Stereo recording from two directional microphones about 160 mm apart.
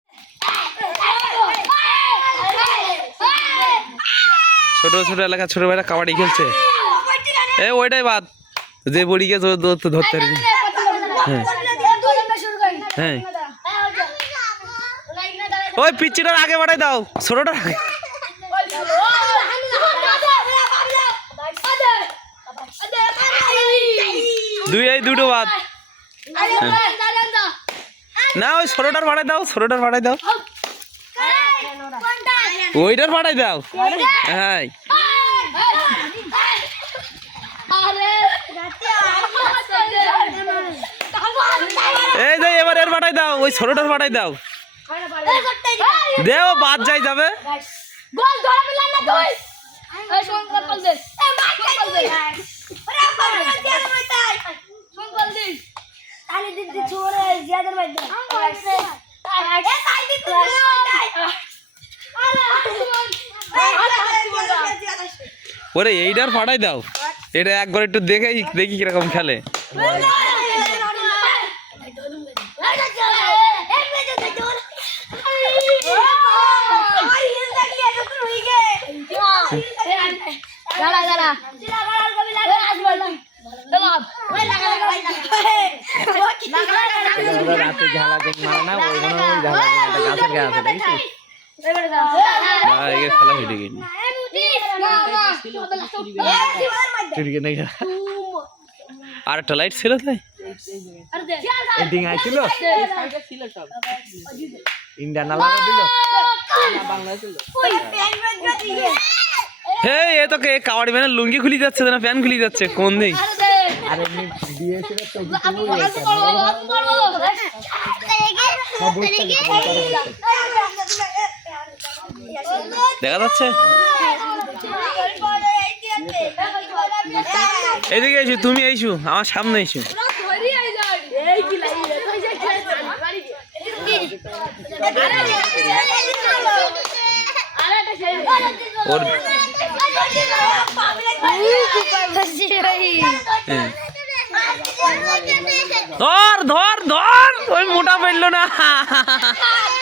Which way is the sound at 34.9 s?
40° left (ahead or behind).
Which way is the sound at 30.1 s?
5° left (ahead or behind).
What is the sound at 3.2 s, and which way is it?
Crying, 55° left (ahead or behind).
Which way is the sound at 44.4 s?
30° left (ahead or behind).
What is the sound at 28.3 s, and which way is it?
Speech, 15° left (ahead or behind).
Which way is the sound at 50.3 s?
25° left (ahead or behind).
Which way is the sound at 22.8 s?
40° left (ahead or behind).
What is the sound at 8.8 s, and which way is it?
A man's voice, 20° left (ahead or behind).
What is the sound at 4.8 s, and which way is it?
Speech, 5° left (ahead or behind).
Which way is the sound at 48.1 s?
5° right (ahead or behind).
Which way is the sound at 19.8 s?
25° left (ahead or behind).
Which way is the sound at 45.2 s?
Centre (ahead or behind).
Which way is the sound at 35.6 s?
35° left (ahead or behind).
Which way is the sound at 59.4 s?
15° left (ahead or behind).